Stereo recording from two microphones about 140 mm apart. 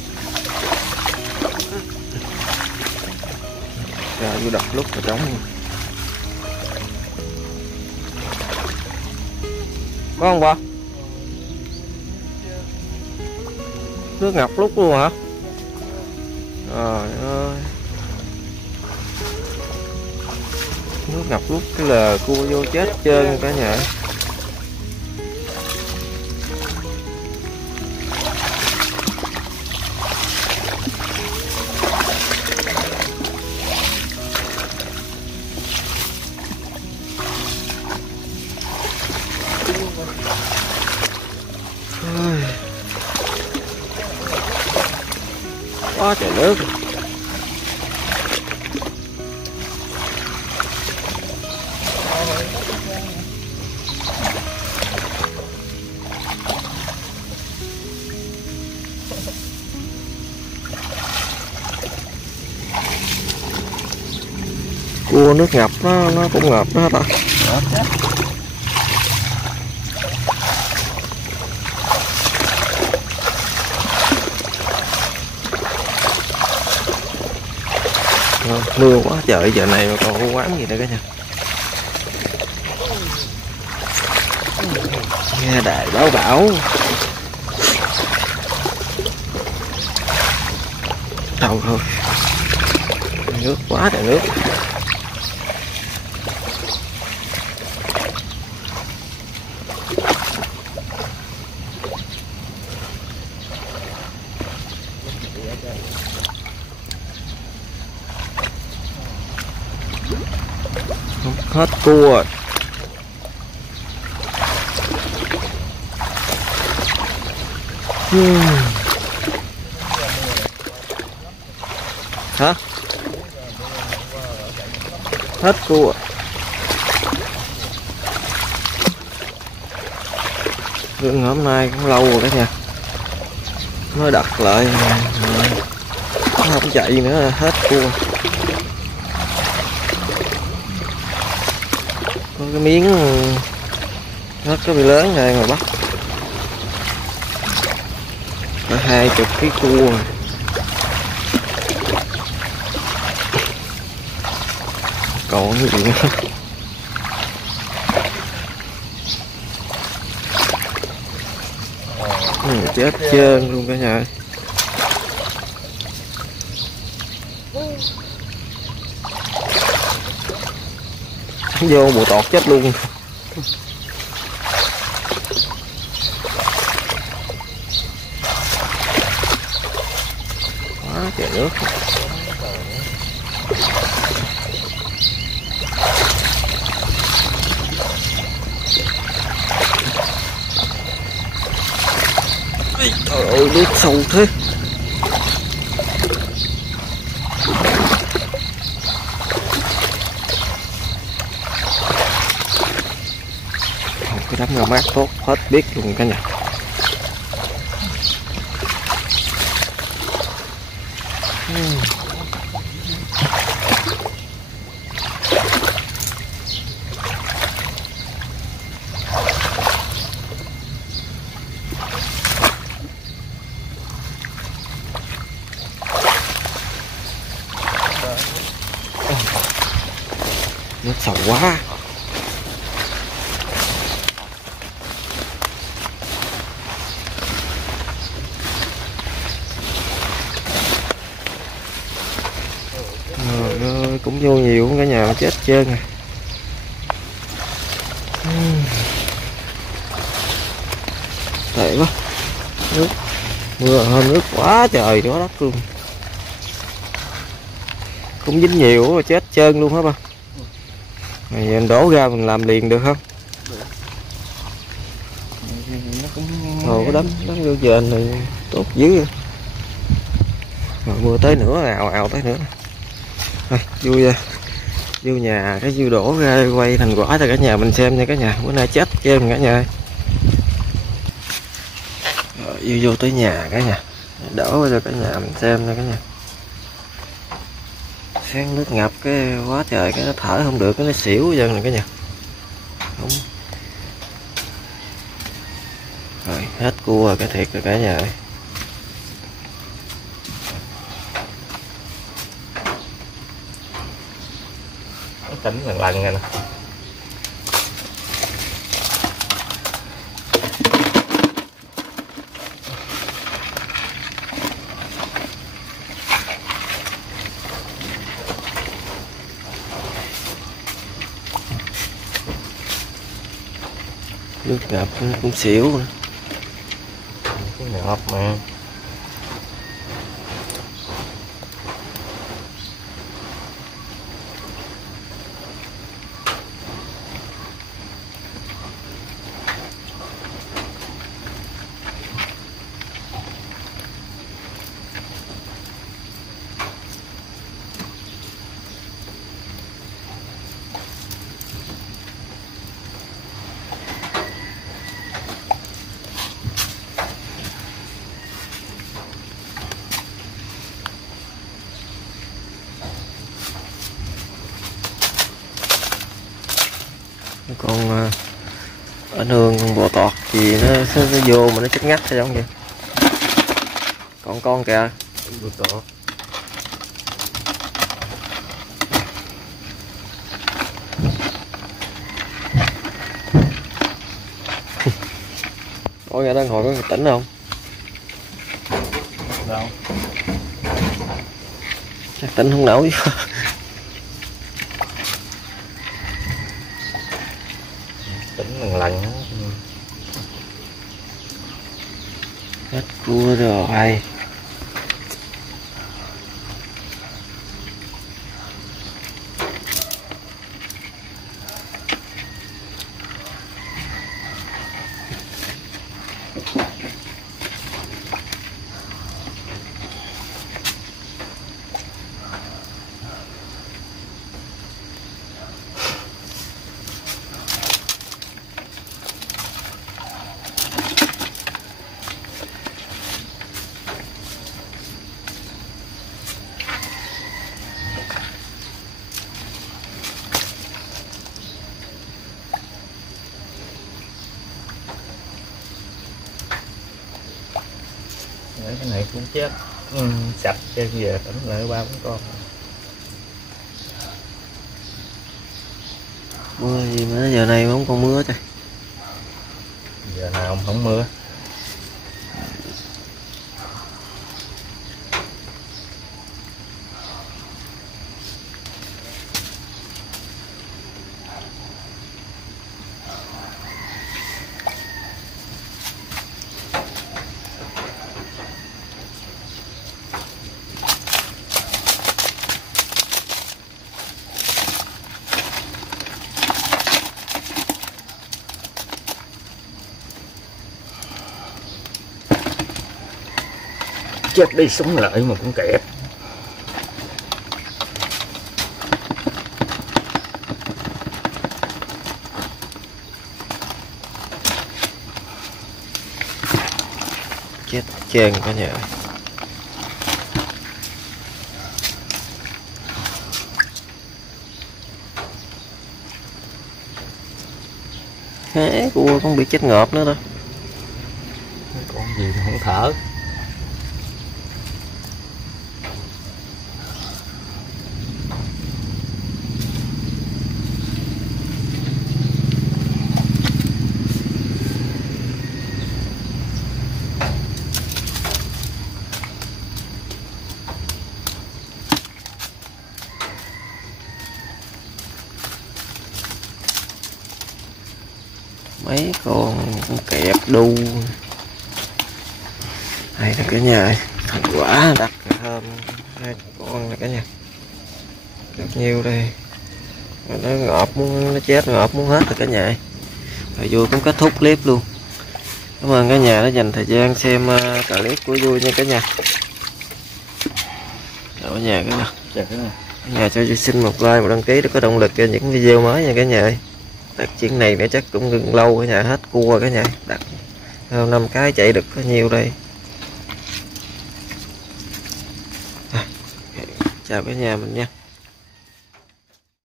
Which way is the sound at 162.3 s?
15° left (ahead or behind).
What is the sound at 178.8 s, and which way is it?
Boat, 10° left (ahead or behind).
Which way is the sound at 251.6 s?
15° left (ahead or behind).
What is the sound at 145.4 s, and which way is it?
Pour, 20° left (ahead or behind).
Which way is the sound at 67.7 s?
20° left (ahead or behind).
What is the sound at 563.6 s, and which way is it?
Speech, centre (ahead or behind).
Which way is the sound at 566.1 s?
5° left (ahead or behind).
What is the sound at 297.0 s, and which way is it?
Speech, 10° right (ahead or behind).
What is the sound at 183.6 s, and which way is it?
Boat, 25° left (ahead or behind).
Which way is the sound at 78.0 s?
20° left (ahead or behind).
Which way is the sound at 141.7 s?
20° left (ahead or behind).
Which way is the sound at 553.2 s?
20° left (ahead or behind).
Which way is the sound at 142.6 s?
Centre (ahead or behind).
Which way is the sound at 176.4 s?
20° left (ahead or behind).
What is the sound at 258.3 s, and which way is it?
Speech, 15° left (ahead or behind).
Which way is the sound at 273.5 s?
15° left (ahead or behind).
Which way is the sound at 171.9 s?
25° left (ahead or behind).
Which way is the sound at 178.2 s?
25° left (ahead or behind).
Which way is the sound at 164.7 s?
20° left (ahead or behind).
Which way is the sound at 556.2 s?
10° left (ahead or behind).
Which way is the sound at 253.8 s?
15° left (ahead or behind).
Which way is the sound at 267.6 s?
45° left (ahead or behind).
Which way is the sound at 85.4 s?
5° left (ahead or behind).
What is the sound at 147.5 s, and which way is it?
Boat, 20° left (ahead or behind).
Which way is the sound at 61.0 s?
10° left (ahead or behind).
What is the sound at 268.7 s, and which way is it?
Speech, 35° left (ahead or behind).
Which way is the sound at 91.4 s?
10° left (ahead or behind).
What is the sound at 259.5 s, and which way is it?
Speech, 10° left (ahead or behind).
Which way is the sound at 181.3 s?
15° left (ahead or behind).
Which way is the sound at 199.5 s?
25° left (ahead or behind).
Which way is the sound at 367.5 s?
5° left (ahead or behind).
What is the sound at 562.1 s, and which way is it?
Speech, 20° left (ahead or behind).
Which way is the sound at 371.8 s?
10° left (ahead or behind).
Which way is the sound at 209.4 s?
20° left (ahead or behind).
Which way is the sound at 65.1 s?
10° left (ahead or behind).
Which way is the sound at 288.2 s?
15° left (ahead or behind).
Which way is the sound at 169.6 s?
30° left (ahead or behind).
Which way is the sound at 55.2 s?
45° left (ahead or behind).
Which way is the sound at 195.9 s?
25° left (ahead or behind).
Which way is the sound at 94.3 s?
15° left (ahead or behind).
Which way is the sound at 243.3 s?
5° left (ahead or behind).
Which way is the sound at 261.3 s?
10° left (ahead or behind).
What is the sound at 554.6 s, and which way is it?
Speech, 30° left (ahead or behind).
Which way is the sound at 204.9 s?
10° left (ahead or behind).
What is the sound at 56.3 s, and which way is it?
Boat, 30° left (ahead or behind).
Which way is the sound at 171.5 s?
15° left (ahead or behind).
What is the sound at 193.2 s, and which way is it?
Speech, centre (ahead or behind).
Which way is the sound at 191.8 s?
25° left (ahead or behind).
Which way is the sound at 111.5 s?
10° left (ahead or behind).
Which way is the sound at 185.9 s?
25° left (ahead or behind).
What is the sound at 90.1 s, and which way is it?
Boat, 15° left (ahead or behind).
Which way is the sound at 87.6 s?
20° left (ahead or behind).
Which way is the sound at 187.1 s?
30° left (ahead or behind).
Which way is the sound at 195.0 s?
30° left (ahead or behind).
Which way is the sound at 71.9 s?
15° left (ahead or behind).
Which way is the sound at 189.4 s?
5° left (ahead or behind).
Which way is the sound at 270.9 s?
10° left (ahead or behind).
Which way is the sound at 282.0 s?
Centre (ahead or behind).